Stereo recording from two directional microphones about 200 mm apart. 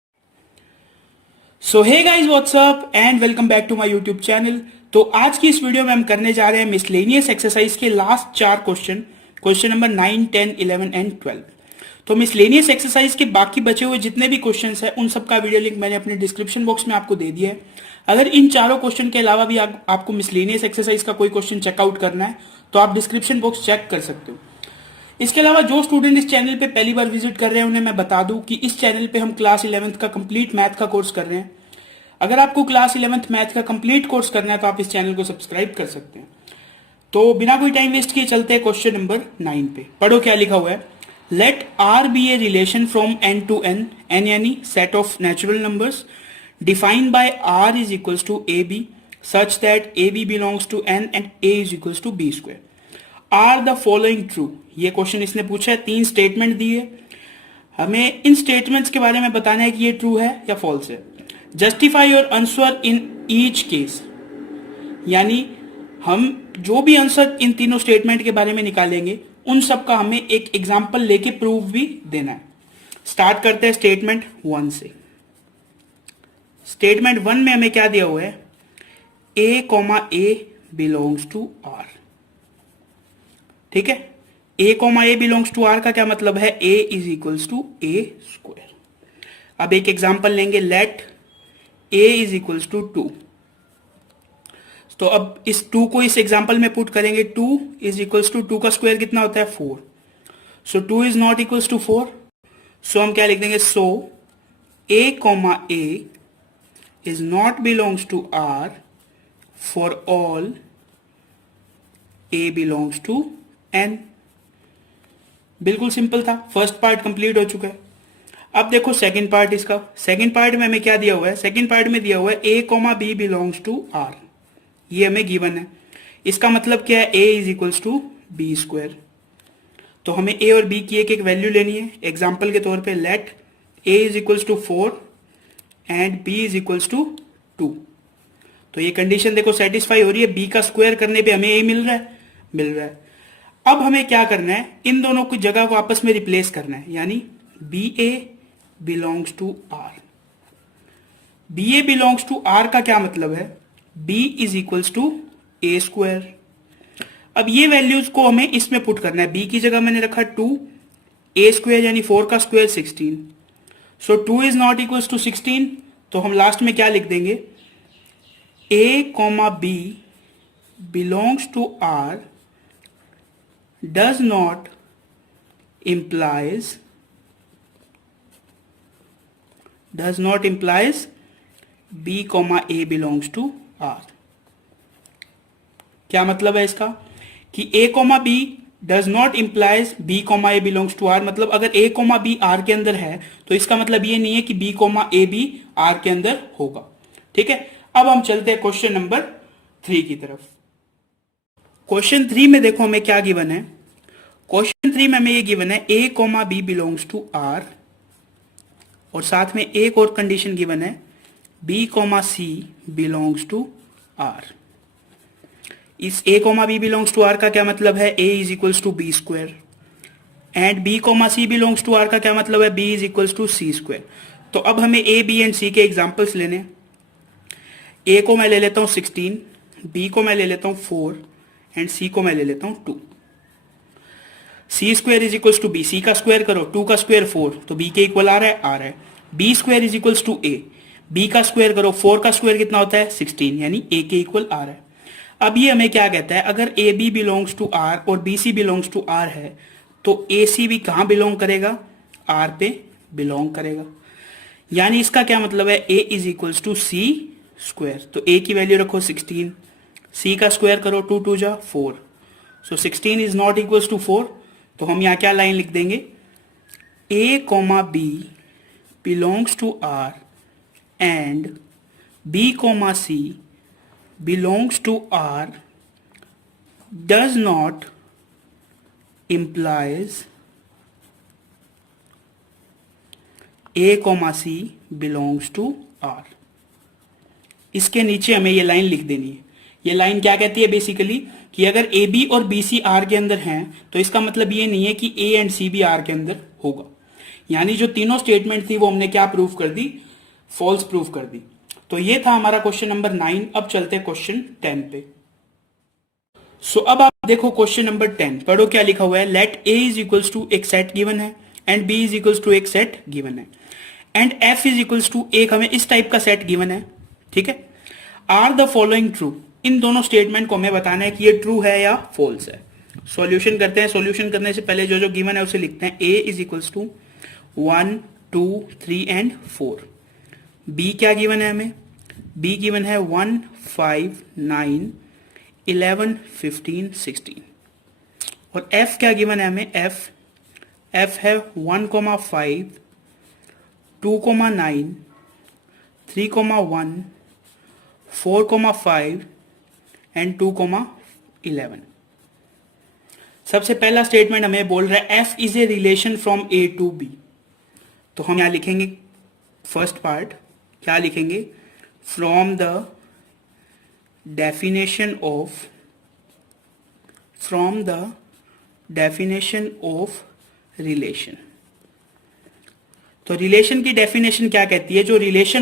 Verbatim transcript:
So hey guys what's up and welcome back to my YouTube channel. तो आज की इस वीडियो में हम करने जा रहे हैं मिसलेनियस एक्सरसाइज के लास्ट चार question, question number nine, ten, eleven and twelve. तो मिसलेनियस एक्सरसाइज के बाकी बचे हुए जितने भी क्वेश्चंस हैं उन सब का वीडियो लिंक मैंने अपने डिस्क्रिप्शन बॉक्स में आपको दे दिया है। अगर इन चारों क्वेश्चन के अलावा भी आ, आपको मिसलेनियस एक्सरसाइज का कोई क्वेश्चन चेकआउट करना है तो आप डिस्क्रिप्शन बॉक्स चेक कर सकते हो। इसके अलावा जो स्टूडेंट इस चैनल पे पहली बार विजिट कर रहे हैं उन्हें मैं बता दूं कि इस चैनल पे हम क्लास इलेवेंथ का कंप्लीट मैथ का कोर्स कर रहे हैं। अगर आपको क्लास इलेवेंथ मैथ का कंप्लीट कोर्स करना है तो आप इस चैनल को सब्सक्राइब कर सकते हैं। तो बिना कोई टाइम वेस्ट किए चलते हैं क्वेश्चन नंबर नाइन पे। पढ़ो क्या लिखा हुआ है। Late R B a relation from N to N, N यानी set of natural numbers defined by are is equals to A B such that A B belongs to N and A is equals to be square. Are the following true. ये question इसने पूछा है, तीन statement दिए, हमें इन statements के बारे में बताना है कि ये ट्रू है या फॉल्स है। Justify your answer in each case, यानी हम जो भी आंसर इन तीनों स्टेटमेंट के बारे में निकालेंगे उन सब का हमें एक एग्जांपल लेके प्रूफ भी देना है। स्टार्ट करते हैं स्टेटमेंट वन से। स्टेटमेंट वन में हमें क्या दिया हुआ है, ए comma A belongs to are. ठीक है, ए comma A belongs to are का क्या मतलब है, ए is equals to A square. अब एक एग्जांपल लेंगे, late A is equals to to. तो अब इस टू को इस एग्जांपल में पुट करेंगे, two is equals to to का स्क्वायर कितना होता है, four. So two is not equals to four, सो हम क्या लिख देंगे, सो ए comma A is not belongs to are for all A belongs to N. बिल्कुल सिंपल था, फर्स्ट पार्ट कंप्लीट हो चुका है। अब देखो सेकंड पार्ट इसका। सेकंड पार्ट में हमें क्या दिया हुआ है, सेकंड पार्ट में दिया हुआ है ए comma B belongs to are, ये हमें गिवन है। इसका मतलब क्या है, ए is equals to be square. तो हमें ए और बी की एक एक वैल्यू लेनी है। एग्जाम्पल के तौर पे late A is equals to four and B is equals to to. तो ये कंडीशन देखो सेटिस्फाई हो रही है, बी का स्क्वायर करने पे हमें ए मिल रहा है, मिल रहा है। अब हमें क्या करना है, इन दोनों की जगह को आपस में रिप्लेस करना है, यानी B A belongs to are. B A belongs to are का क्या मतलब है, b is equals to A square. अब ये वैल्यूज को हमें इसमें पुट करना है। b की जगह मैंने रखा टू, ए स्क्वायर यानी फोर का square sixteen. So two is not equals to sixteen, तो हम लास्ट में क्या लिख देंगे, a comma B belongs to R does not implies does not implies b comma a belongs to r। क्या मतलब है इसका कि a comma b does not implies b comma a belongs to r। मतलब अगर a comma b r के अंदर है तो इसका मतलब ये नहीं है कि b comma a भी r के अंदर होगा। ठीक है, अब हम चलते हैं क्वेश्चन नंबर थ्री की तरफ। क्वेश्चन थ्री में देखो हमें क्या गिवन है, क्वेश्चन थ्री में हमें ये गिवन है ए comma B belongs to are, और साथ में एक और कंडीशन गिवन है B comma C belongs to are. इस ए comma B belongs to are का क्या मतलब है, ए is equals to be square, and B comma C belongs to are का क्या मतलब है, B is equals to C square. तो अब हमें ए बी एंड सी के एग्जांपल्स लेने। ए को मैं ले लेता हूं सिक्सटीन, बी को मैं ले लेता हूं फोर, एंड सी को मैं ले लेता हूं to. C square is equals to be, सी का स्क्वायर करो, टू का स्क्वायर फोर, तो बी के इक्वल आ रहा है, आ रहा है। B square is equals to A, B का स्क्वायर करो, फोर का स्क्वायर कितना होता है, सिक्सटीन, यानी ए के इक्वल आ रहा है। अब ये हमें क्या कहता है, अगर A B belongs to are और B C belongs to are है, तो ए सी भी कहां बिलोंग करेगा, आर पे बिलोंग करेगा। यानी इसका क्या मतलब है, ए is equals to C square. तो ए की वैल्यू रखो सिक्सटीन, सी का स्क्वायर करो, टू टू जा four, so sixteen is not equals to four. तो हम यहां क्या लाइन लिख देंगे, ए comma B belongs to are and B comma C belongs to R does not implies A comma C belongs to R। इसके नीचे हमें ये लाइन लिख देनी है। ये लाइन क्या कहती है बेसिकली कि अगर A B और B C R के अंदर हैं तो इसका मतलब ये नहीं है कि A एंड C भी R के अंदर होगा। यानी जो तीनों स्टेटमेंट थी वो हमने क्या प्रूव कर दी, फॉल्स प्रूव कर दी। तो ये था हमारा क्वेश्चन नंबर नाइन। अब चलते हैं क्वेश्चन टेन पे। सो so, अब आप देखो क्वेश्चन नंबर टेन, पढ़ो क्या लिखा हुआ है। Late A is equals to एक सेट गिवन है and B is equals to एक सेट गिवन है and F is equals to एक हमें इस टाइप का सेट गिवन है, ठीक है। आर द फॉलोइंग ट्रू, इन दोनों स्टेटमेंट को हमें बताना है कि ये ट्रू है या फॉल्स है। सॉल्यूशन करते हैं। सॉल्यूशन करने से पहले जो जो गिवन है उसे लिखते हैं। ए is equals to one two three and four. B क्या गिवन है हमें, बी गिवन है one five nine eleven fifteen sixteen. और एफ क्या गिवन है हमें, एफ एफ है one comma five two comma nine three comma one four comma five and two comma eleven. सबसे पहला स्टेटमेंट हमें बोल रहा है F is a relation from A to be. तो हम यहां लिखेंगे फर्स्ट पार्ट, क्या लिखेंगे, from the definition of from the definition of relation. तो रिलेशन की डेफिनेशन क्या कहती है, जो रिलेशन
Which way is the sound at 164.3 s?
40° right (ahead or behind).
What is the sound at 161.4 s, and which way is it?
Speech, 45° right (ahead or behind).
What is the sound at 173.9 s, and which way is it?
Speech, 45° right (ahead or behind).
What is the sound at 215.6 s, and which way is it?
A man's voice, 45° right (ahead or behind).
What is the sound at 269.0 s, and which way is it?
Speech, 45° right (ahead or behind).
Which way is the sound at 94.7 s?
45° right (ahead or behind).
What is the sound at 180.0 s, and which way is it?
Speech, 45° right (ahead or behind).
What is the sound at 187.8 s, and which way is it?
Speech, 35° right (ahead or behind).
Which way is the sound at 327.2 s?
50° right (ahead or behind).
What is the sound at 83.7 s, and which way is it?
Speech, 35° right (ahead or behind).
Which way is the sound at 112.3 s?
40° right (ahead or behind).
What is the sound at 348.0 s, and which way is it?
Speech, 50° right (ahead or behind).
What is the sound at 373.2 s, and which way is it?
Speech, 45° right (ahead or behind).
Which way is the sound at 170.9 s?
45° right (ahead or behind).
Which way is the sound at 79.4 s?
45° right (ahead or behind).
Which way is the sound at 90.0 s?
45° right (ahead or behind).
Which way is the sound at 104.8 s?
45° right (ahead or behind).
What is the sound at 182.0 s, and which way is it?
Speech, 45° right (ahead or behind).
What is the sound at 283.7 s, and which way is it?
Speech, 45° right (ahead or behind).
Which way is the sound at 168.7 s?
40° right (ahead or behind).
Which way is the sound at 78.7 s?
45° right (ahead or behind).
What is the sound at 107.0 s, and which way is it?
Speech, 50° right (ahead or behind).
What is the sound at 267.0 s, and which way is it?
Speech, 45° right (ahead or behind).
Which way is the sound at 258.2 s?
40° right (ahead or behind).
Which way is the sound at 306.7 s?
30° right (ahead or behind).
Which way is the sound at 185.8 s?
35° right (ahead or behind).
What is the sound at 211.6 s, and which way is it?
A man's voice, 45° right (ahead or behind).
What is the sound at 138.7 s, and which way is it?
Speech, 40° right (ahead or behind).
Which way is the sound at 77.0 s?
45° right (ahead or behind).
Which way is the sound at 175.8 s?
45° right (ahead or behind).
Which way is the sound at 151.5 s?
40° right (ahead or behind).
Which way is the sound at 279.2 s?
45° right (ahead or behind).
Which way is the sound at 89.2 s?
45° right (ahead or behind).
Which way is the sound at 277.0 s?
45° right (ahead or behind).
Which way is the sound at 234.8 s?
40° right (ahead or behind).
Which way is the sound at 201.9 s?
40° right (ahead or behind).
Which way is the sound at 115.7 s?
35° right (ahead or behind).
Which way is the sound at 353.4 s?
35° right (ahead or behind).